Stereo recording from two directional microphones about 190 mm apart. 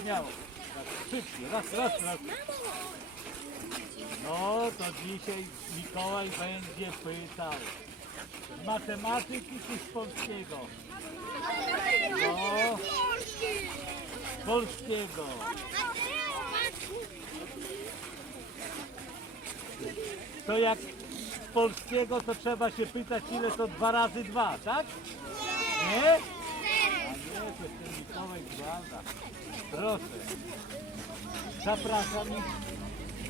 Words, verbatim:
Śmiało. Szybciej, raz, raz, raz. No to dzisiaj Mikołaj będzie pytał. Z matematyki czy z polskiego? No, z polskiego. To jak z polskiego to trzeba się pytać, ile to dwa razy dwa, tak? Nie? A nie, to ten Mikołaj gwiazda. Proszę. Zapraszam ich.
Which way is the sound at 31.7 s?
20° left (ahead or behind).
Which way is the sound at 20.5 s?
25° left (ahead or behind).